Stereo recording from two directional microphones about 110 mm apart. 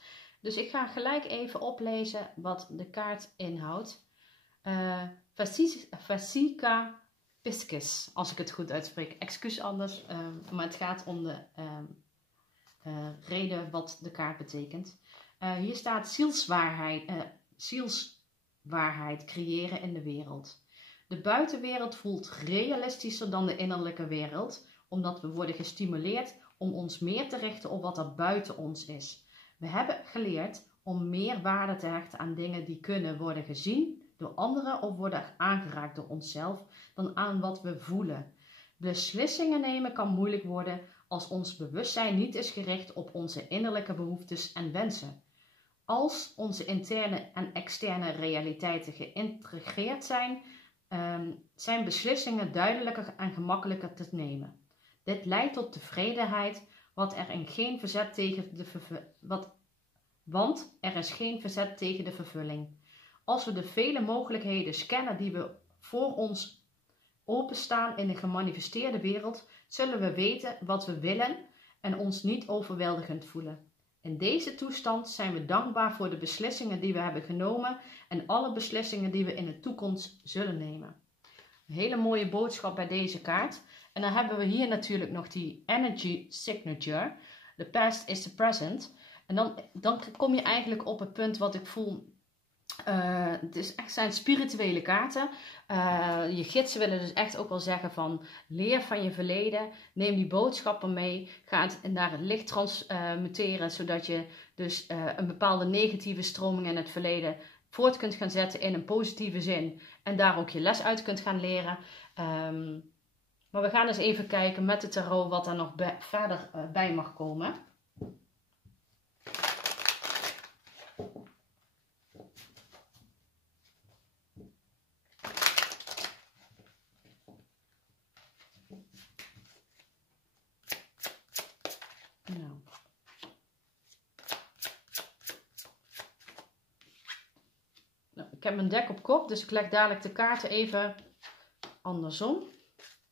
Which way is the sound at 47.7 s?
30° left (ahead or behind).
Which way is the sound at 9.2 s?
5° left (ahead or behind).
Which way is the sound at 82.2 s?
15° left (ahead or behind).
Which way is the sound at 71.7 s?
30° left (ahead or behind).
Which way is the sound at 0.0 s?
45° left (ahead or behind).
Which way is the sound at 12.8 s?
40° left (ahead or behind).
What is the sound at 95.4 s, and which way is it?
Speech, 40° left (ahead or behind).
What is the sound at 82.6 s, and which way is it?
Speech, 30° left (ahead or behind).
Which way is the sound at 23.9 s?
35° left (ahead or behind).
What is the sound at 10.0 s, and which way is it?
Speech, 40° left (ahead or behind).